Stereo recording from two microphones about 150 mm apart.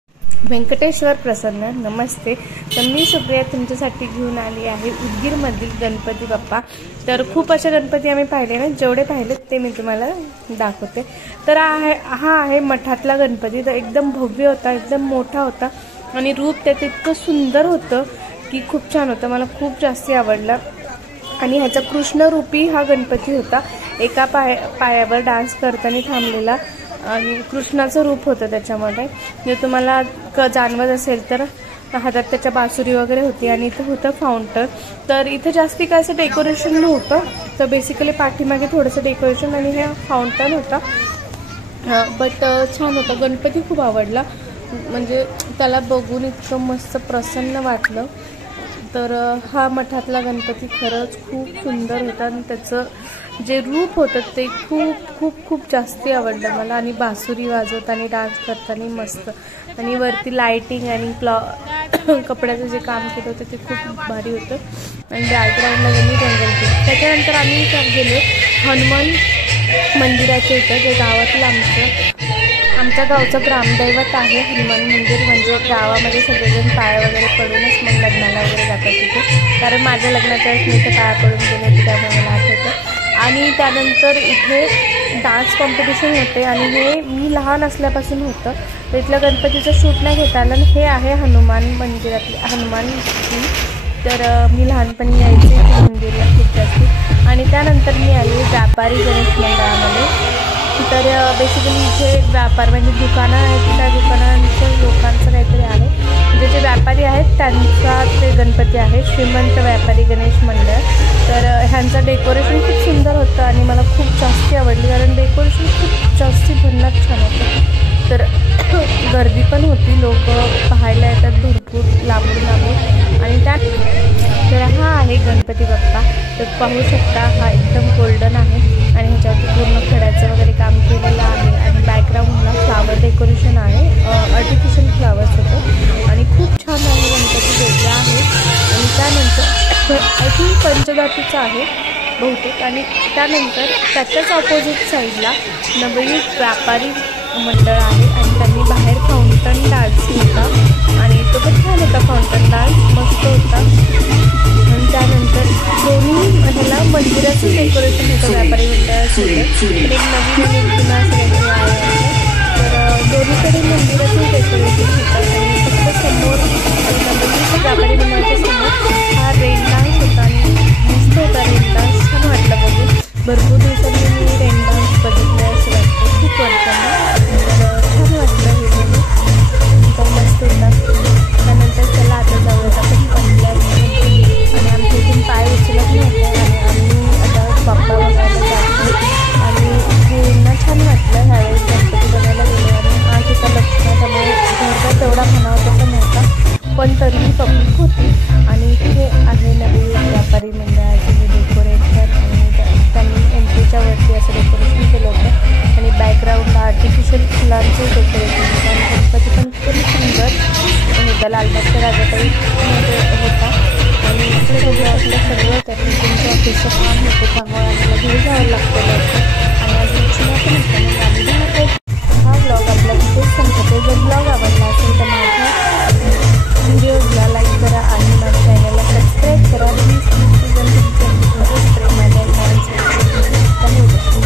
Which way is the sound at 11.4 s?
15° right (ahead or behind).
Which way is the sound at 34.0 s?
15° right (ahead or behind).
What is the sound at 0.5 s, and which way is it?
Speech, 20° right (ahead or behind).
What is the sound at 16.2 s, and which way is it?
A woman's voice, 5° right (ahead or behind).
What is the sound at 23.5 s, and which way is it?
A woman's voice, 15° right (ahead or behind).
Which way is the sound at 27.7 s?
15° right (ahead or behind).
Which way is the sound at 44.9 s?
25° right (ahead or behind).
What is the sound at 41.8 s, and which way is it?
A child's voice, 25° right (ahead or behind).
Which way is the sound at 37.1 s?
25° right (ahead or behind).